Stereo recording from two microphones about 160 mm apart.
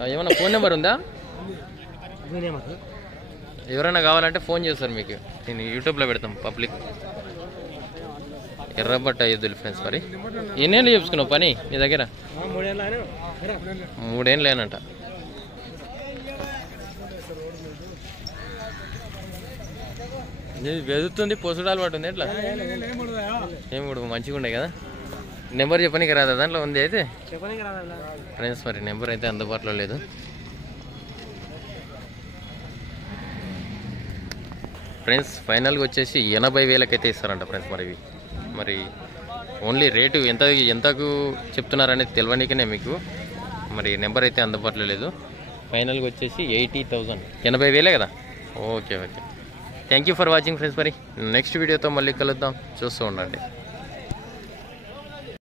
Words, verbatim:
ఏమన్నా phone number ఉందా? ఎవరైనా కావాలంటే ఫోన్ చేస్తారు మీకు. నేను యూట్యూబ్లో పెడతాం పబ్లిక్. ఎర్రబట్ట ఎద్దులు ఫ్రెండ్స్. మరి ఎన్నేళ్ళు చెప్పుకున్నావు పని మీ దగ్గర? మూడేళ్ళు లేనంట. వెదుతుంది పొసుడాలు పట్టుంది ఎట్లా? ఏం కూడా మంచిగా ఉండే కదా. నెంబర్ చెప్పనీకి రాదా దాంట్లో ఉంది అయితే ఫ్రెండ్స్? మరి నెంబర్ అయితే అందుబాటులో లేదు. ఫ్రెండ్స్ ఫైనల్గా వచ్చేసి ఎనభై వేలకైతే ఇస్తారంట ఫ్రెండ్స్. మరి మరి ఓన్లీ రేటు ఎంత ఎంతకు చెప్తున్నారనేది తెలియనికనే మీకు మరి నెంబర్ అయితే అందుబాటులో లేదు. ఫైనల్గా వచ్చేసి ఎయిటీ థౌజండ్ ఎనభై వేలే కదా. Okay okay thank you for watching friends. మరి నెక్స్ట్ వీడియోతో మళ్ళీ కలుద్దాం, చూస్తూ ఉండండి.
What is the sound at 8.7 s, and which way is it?
A man's voice, 20° left (ahead or behind).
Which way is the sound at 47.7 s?
10° left (ahead or behind).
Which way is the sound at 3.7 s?
15° left (ahead or behind).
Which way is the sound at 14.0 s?
15° left (ahead or behind).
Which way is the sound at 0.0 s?
30° left (ahead or behind).